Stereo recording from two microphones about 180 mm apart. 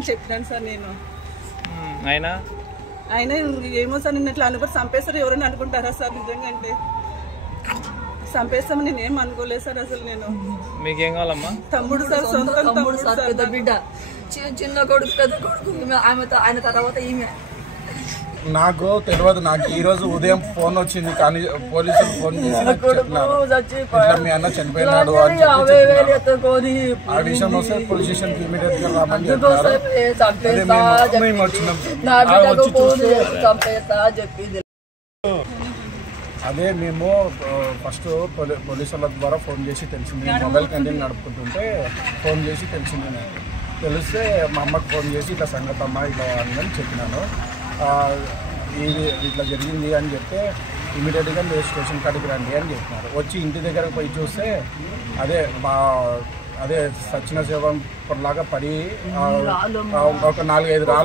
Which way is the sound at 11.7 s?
45° right (ahead or behind).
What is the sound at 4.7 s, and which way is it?
A woman's voice, 35° right (ahead or behind).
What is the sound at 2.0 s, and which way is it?
Speech, 10° right (ahead or behind).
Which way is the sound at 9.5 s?
20° right (ahead or behind).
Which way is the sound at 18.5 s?
30° right (ahead or behind).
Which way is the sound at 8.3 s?
35° right (ahead or behind).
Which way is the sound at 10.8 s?
10° right (ahead or behind).